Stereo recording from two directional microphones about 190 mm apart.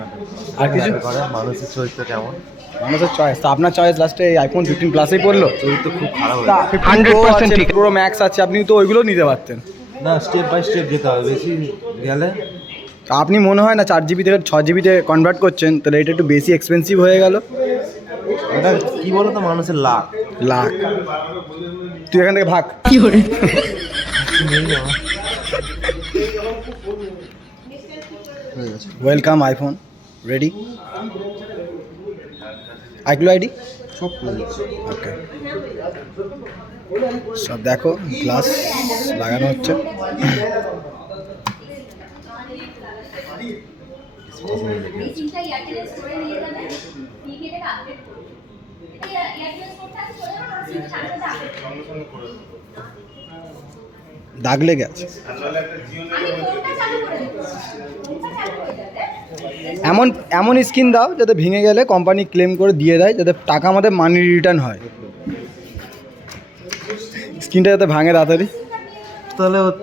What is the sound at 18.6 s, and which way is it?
A man's voice, 10° right (ahead or behind).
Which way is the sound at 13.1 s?
15° right (ahead or behind).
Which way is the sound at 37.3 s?
15° right (ahead or behind).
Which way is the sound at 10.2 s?
35° right (ahead or behind).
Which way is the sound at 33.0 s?
20° right (ahead or behind).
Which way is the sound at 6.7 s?
Centre (ahead or behind).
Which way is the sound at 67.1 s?
15° right (ahead or behind).